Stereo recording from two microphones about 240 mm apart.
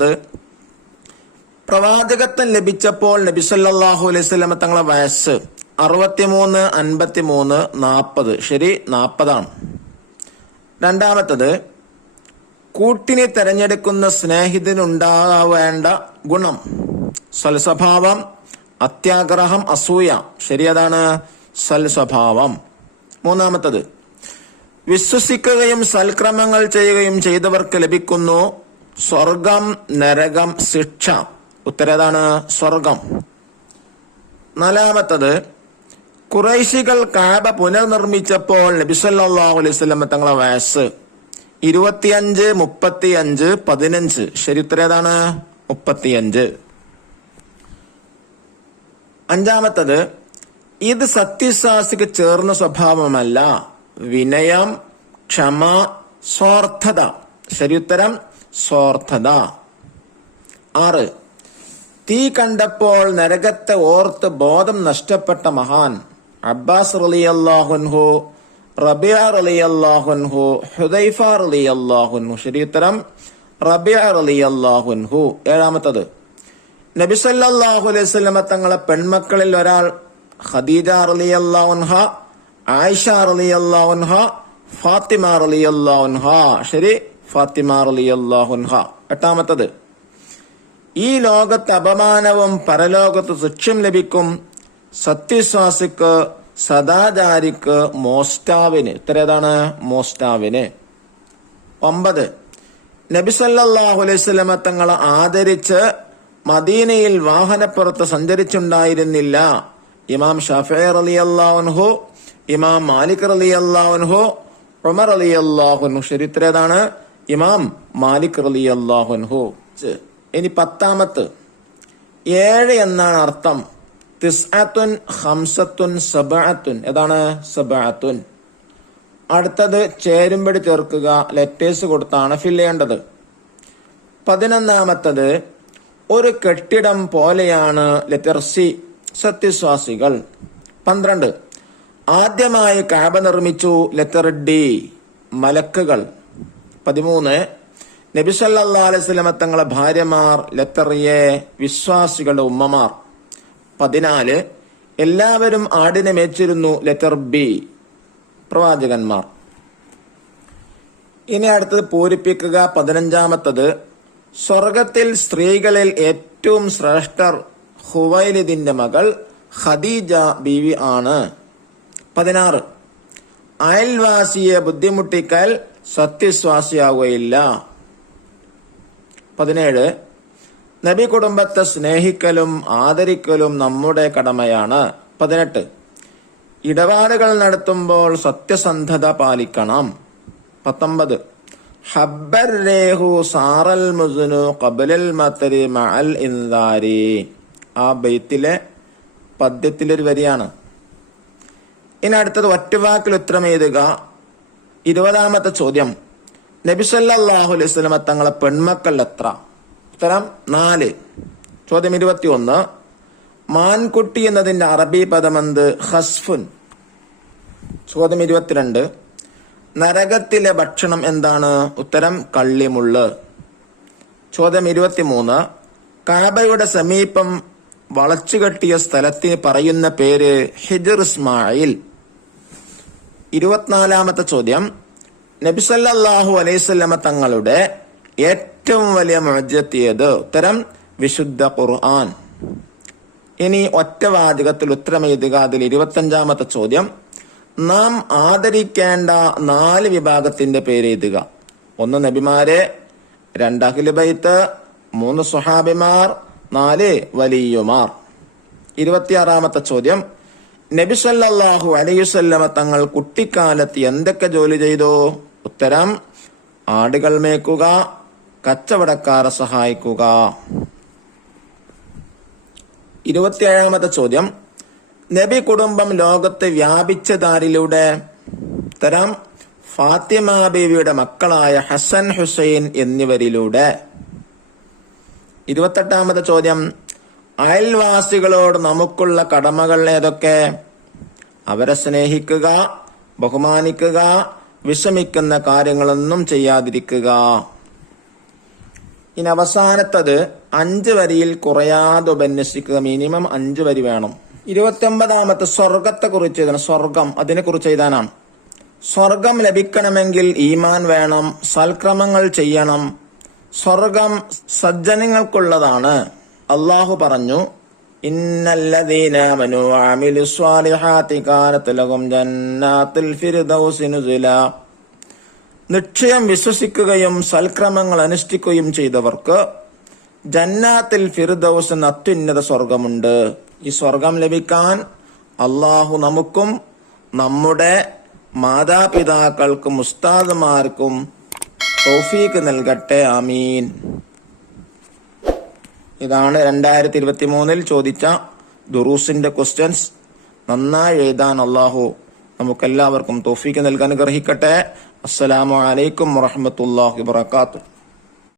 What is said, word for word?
പ്രവാചകത്വം ലഭിച്ചപ്പോൾ നബി സല്ലല്ലാഹു അലൈഹി വസല്ലം തങ്ങളെ വയസ്സ് അറുപത്തിമൂന്ന് അൻപത്തിമൂന്ന് നാൽപ്പത്, ശരി നാൽപ്പതാണ്. രണ്ടാമത്തത്, കൂട്ടിനെ തെരഞ്ഞെടുക്കുന്ന സ്നേഹിതനുണ്ടാവേണ്ട ഗുണം സൽസ്വഭാവം, അത്യാഗ്രഹം, അസൂയ, ശരി അതാണ് സൽസ്വഭാവം. മൂന്നാമത്തത്, വിശ്വസിക്കുകയും സൽക്രമങ്ങൾ ചെയ്യുകയും ചെയ്തവർക്ക് ലഭിക്കുന്നു സ്വർഗം, നരകം, ശിക്ഷ, ഉത്തരേതാണ് സ്വർഗം. നാലാമത്തത്, ഖുറൈശികൾ കഅബ പുനർനിർമ്മിച്ചപ്പോൾ നബി സല്ലല്ലാഹു അലൈഹി വസല്ലം തങ്ങളെ വയസ്സ് ഇരുപത്തിയഞ്ച്, മുപ്പത്തിയഞ്ച്, പതിനഞ്ച്, ശരി ഉത്തരേതാണ് മുപ്പത്തിയഞ്ച്. അഞ്ചാമത്തത്, ഇത് സത്യവിശ്വാസിക്ക് ചേർന്ന സ്വഭാവമല്ല, വിനയം, ക്ഷമ, സ്വാർത്ഥത, ശരി ഉത്തരം സ്വാർത്ഥത. ആറ്, തീ കണ്ടപ്പോൾ നരകത്തെ ഓർത്ത് ബോധം നഷ്ടപ്പെട്ട മഹാൻ അബ്ബാസ് റളിയല്ലാഹു അൻഹു, റബിയ റളിയല്ലാഹു അൻഹു, ഹുദൈഫ റളിയല്ലാഹു അൻഹു, ശരി ഉത്തരം റബിയ റളിയല്ലാഹു അൻഹു. ഏഴാമത്തത്, നബി സല്ലല്ലാഹു അലൈഹി വസല്ലം തങ്ങളെ പെൺമക്കളിൽ ഒരാൾ ഖദീജ റളിയല്ലാഹു അൻഹ, ആയിഷ റളിയല്ലാഹു അൻഹ, ഫാത്തിമ റളിയല്ലാഹു അൻഹ, ശരി ഫാത്തിമ റളിയല്ലാഹു അൻഹ. എട്ടാമത്തത്, ഈ ലോകത്ത് അപമാനവും പരലോകത്ത് ശിക്ഷയും ലഭിക്കും സത്യവിശ്വാസിക്ക്, സദാചാരിക്ക്, മോസ്റ്റാവിന്, ഉത്തരേതാണ് മോസ്റ്റാവിന്. ഒമ്പത്, നബി സല്ലല്ലാഹു അലൈഹി വസല്ലം തങ്ങളെ ആദരിച്ച് മദീനയിൽ വാഹനപ്പുറത്ത് സഞ്ചരിച്ചുണ്ടായിരുന്നില്ല ഇമാം ഷാഫിഈ റളിയല്ലാഹു അൻഹു, ഇമാം മാലിക് റളിയല്ലാഹു അൻഹു, ഉമർ റളിയല്ലാഹു അൻഹു, ശരി ഉത്തരേതാണ് ഇമാം മാലിക് റളിയല്ലാഹു അൻഹു. ഇനി പത്താമത്ത്, ഏഴ് എന്നാണ് അർത്ഥം. തിസ്അത്തുൻ, ഖംസത്തുൻ, സബഅത്തുൻ, ഏതാണ് സബഅത്തുൻ. അടുത്തത് ചേരുമ്പടി ചേർക്കുക, ലെറ്റേഴ്സ് കൊടുത്താണ് ഫില്ല് ചെയ്യേണ്ടത്. പതിനൊന്നാമത്തത്, ഒരു കെട്ടിടം പോലെയാണ് ലെറ്റർ സി സത്യവിശ്വാസികൾ. പന്ത്രണ്ട്, ആദ്യമായി കഅബ നിർമ്മിച്ചു ലെറ്റർ ഡി മലക്കുകൾ. പതിമൂന്ന്, നബി സല്ലല്ലാഹു അലൈഹി വസല്ലം തങ്ങളെ ഭാര്യമാർ ലെറ്റർ എ വിശ്വാസികളുടെ ഉമ്മമാർ. പതിനാല്, എല്ലാവരും ആടിനെ മേച്ചിരുന്നു ലെറ്റർ ബി പ്രവാചകന്മാർ. ഇനി അടുത്തത് പൂരിപ്പിക്കുക. പതിനഞ്ചാമത്തത്, സ്വർഗത്തിൽ സ്ത്രീകളിൽ ഏറ്റവും ശ്രേഷ്ഠർ ഖുവൈലിദിന്റെ മകൾ ഖദീജ ബീവി ആണ്. പതിനാറ്, അയൽവാസിയെ ബുദ്ധിമുട്ടിക്കൽ സത്യവിശ്വാസിയാവുകയില്ല. പതിനേഴ്, നബി കുടുംബത്തെ സ്നേഹിക്കലും ആദരിക്കലും നമ്മുടെ കടമയാണ്. പതിനെട്ട്, ഇടപാടുകൾ നടത്തുമ്പോൾ സത്യസന്ധത പാലിക്കണം. പത്തൊമ്പത്, ഹബ്ബർ രേഹു സാറൽ മുസ്നു ഖബ്ലൽ മതരി മഅൽ ഇൻദാരി. ആ ബൈത്തിലെ പദ്യത്തിലൊരു വരിയാണ്. ഇനി അടുത്തത് ഒറ്റവാക്കിൽ ഉത്തരം എഴുതുക. ഇരുപതാമത്തെ ചോദ്യം, നബി സല്ലല്ലാഹു അലൈഹി വസല്ലം തങ്ങളെ പെൺമക്കൾ എത്ര? ഉത്തരം നാല്. ചോദ്യം ഇരുപത്തി ഒന്ന്, മാൻകുട്ടി എന്നതിന്റെ അറബി പദമെന്ത്? ഖസ്ഫുൻ. ചോദ്യം ഇരുപത്തിരണ്ട്, നരകത്തിലെ ഭക്ഷണം എന്താണ്? ഉത്തരം കള്ളിമുള്ള്. ചോദ്യം ഇരുപത്തിമൂന്ന്, കഅബയുടെ സമീപം വളച്ചുകെട്ടിയ സ്ഥലത്തിന് പറയുന്ന പേര് ഹിജ്ർ ഇസ്മായിൽ. ഇരുപത്തിനാലാമത്തെ ചോദ്യം, നബി സല്ലല്ലാഹു അലൈഹി വസല്ലം തങ്ങളുടെ ഏറ്റവും വലിയ മുഅ്ജിസത്ത് ഏത്? ഉത്തരം വിശുദ്ധ ഖുർആൻ. ഇനി ഒറ്റ വാചകത്തിൽ ഉത്തരം എഴുതുക. അതിൽ ഇരുപത്തഞ്ചാമത്തെ ചോദ്യം, നാം ആദരിക്കേണ്ട നാല് വിഭാഗത്തിന്റെ പേര് എഴുതുക. ഒന്ന് നബിമാരെ, രണ്ട് അഹ്ലു ബൈത്ത്, മൂന്ന് സ്വഹാബിമാർ, നാല് വലിയുമാർ. ഇരുപത്തിയാറാമത്തെ ചോദ്യം, നബി സല്ലല്ലാഹു അലൈഹി വസല്ലം തങ്ങൾ കുട്ടിക്കാലത്ത് എന്തൊക്കെ ജോലി ചെയ്തു? ഉത്തരം ആടുകൾ മേക്കുക, കച്ചവടക്കാരെ സഹായിക്കുക. ഇരുപത്തിയേഴാമത്തെ ചോദ്യം, നബി കുടുംബം ലോകത്ത് വ്യാപിച്ചതാരിലൂടെ? ഉത്തരം ഫാത്തിമ ബീവിയുടെ മക്കളായ ഹസൻ ഹുസൈൻ എന്നിവരിലൂടെ. ഇരുപത്തെട്ടാമത്തെ ചോദ്യം, അയൽവാസികളോട് നമുക്കുള്ള കടമകൾ ഏതൊക്കെ? അവരെ സ്നേഹിക്കുക, ബഹുമാനിക്കുക, വിഷമിക്കുന്ന കാര്യങ്ങളൊന്നും ചെയ്യാതിരിക്കുക. ഇനി അവസാനത്തത് അഞ്ച് വരിയിൽ കുറയാതെ ഉപന്യസിക്കുക. മിനിമം അഞ്ച് വരി വേണം. ഇരുപത്തി ഒമ്പതാമത്തെ സ്വർഗത്തെ കുറിച്ച് എഴുതണം. സ്വർഗം അതിനെ കുറിച്ച് എഴുതാനാണ്. സ്വർഗം ലഭിക്കണമെങ്കിൽ ഈമാൻ വേണം, സൽക്രമങ്ങൾ ചെയ്യണം. സ്വർഗം സജ്ജനങ്ങൾക്കുള്ളതാണ്. അള്ളാഹു പറഞ്ഞു, ഇന്നല്ലദീന ആമനൂ വഅമിലുസ് സ്വാലിഹാത്തി കാനത് ലഹും ജന്നാത്തുൽ ഫിർദൗസി നുസുലാ. നിശ്ചയം വിശ്വസിക്കുകയും സൽക്രമങ്ങൾ അനുഷ്ഠിക്കുകയും ചെയ്തവർക്ക് ജന്നാത്തുൽ ഫിർദൗസ് എന്ന അത്യുന്നത സ്വർഗമുണ്ട്. ഈ സ്വർഗം ലഭിക്കാൻ അള്ളാഹു നമുക്കും നമ്മുടെ മാതാപിതാക്കൾക്കും ഉസ്താദുമാർക്കും തൗഫീഖ് നൽകട്ടെ. ആമീൻ. ഇതാണ് രണ്ടായിരത്തി ഇരുപത്തി മൂന്നിൽ ചോദിച്ച ദുറൂസിന്റെ ക്വസ്റ്റ്യൻസ്. നന്നായി എഴുതാൻ അള്ളാഹു നമുക്കെല്ലാവർക്കും തൗഫീഖ് നൽകാൻ അനുഗ്രഹിക്കട്ടെ. അസ്സലാമു അലൈക്കും വറഹ്മത്തുള്ളാഹി വബറകാതുഹു.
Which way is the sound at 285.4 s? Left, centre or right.
Right.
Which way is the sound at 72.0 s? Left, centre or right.
Right.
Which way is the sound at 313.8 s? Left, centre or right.
Right.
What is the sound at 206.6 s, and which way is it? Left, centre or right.
A man's voice, right.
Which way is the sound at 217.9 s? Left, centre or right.
Centre.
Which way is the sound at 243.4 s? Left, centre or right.
Right.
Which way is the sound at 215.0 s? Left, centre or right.
Right.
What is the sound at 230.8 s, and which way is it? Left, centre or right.
Speech, right.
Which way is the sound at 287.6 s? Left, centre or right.
Right.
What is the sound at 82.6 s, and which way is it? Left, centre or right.
A man's voice, right.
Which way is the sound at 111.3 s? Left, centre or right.
Right.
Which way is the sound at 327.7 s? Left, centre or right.
Right.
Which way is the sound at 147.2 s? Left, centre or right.
Right.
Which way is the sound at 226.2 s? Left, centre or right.
Right.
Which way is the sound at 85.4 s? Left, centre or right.
Right.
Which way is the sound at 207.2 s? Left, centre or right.
Right.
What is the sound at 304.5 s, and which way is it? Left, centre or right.
A man's voice, right.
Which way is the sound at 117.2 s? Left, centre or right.
Right.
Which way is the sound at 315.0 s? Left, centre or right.
Right.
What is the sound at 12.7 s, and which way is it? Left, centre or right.
Speech, right.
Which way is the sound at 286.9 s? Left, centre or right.
Right.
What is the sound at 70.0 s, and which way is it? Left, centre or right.
Speech, right.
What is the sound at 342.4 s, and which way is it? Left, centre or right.
Speech, right.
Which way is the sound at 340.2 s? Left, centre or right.
Right.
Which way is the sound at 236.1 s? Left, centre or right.
Right.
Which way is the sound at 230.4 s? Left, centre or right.
Right.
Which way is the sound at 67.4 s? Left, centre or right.
Right.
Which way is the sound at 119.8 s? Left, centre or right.
Right.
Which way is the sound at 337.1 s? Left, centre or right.
Right.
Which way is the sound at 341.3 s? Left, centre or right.
Centre.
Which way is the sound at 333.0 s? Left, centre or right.
Right.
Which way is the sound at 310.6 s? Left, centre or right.
Right.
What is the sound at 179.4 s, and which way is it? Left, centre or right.
A man's voice, right.